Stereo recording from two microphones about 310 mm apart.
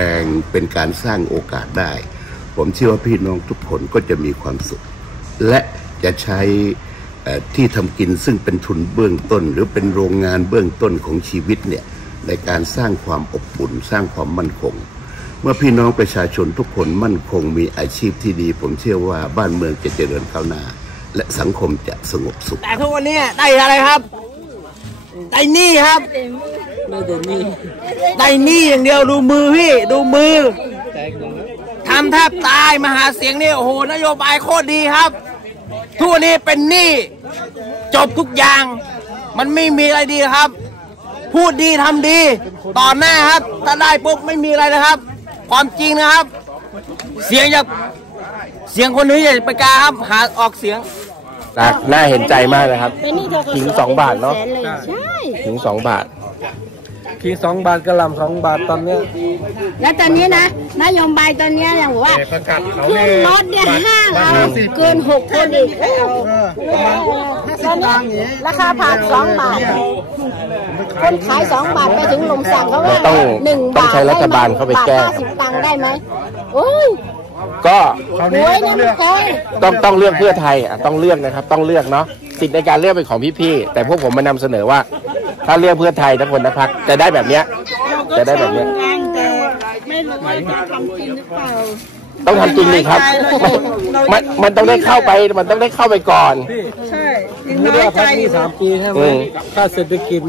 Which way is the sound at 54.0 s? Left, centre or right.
Centre.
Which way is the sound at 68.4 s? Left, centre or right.
Centre.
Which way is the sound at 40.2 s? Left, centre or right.
Centre.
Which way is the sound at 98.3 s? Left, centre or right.
Centre.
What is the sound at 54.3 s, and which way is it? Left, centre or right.
Speech, left.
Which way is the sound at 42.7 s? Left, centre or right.
Centre.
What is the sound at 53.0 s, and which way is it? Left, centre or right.
Speech, centre.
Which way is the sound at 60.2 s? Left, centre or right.
Left.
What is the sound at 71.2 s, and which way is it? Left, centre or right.
Speech, centre.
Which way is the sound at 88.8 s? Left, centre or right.
Left.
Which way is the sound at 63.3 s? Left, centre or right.
Left.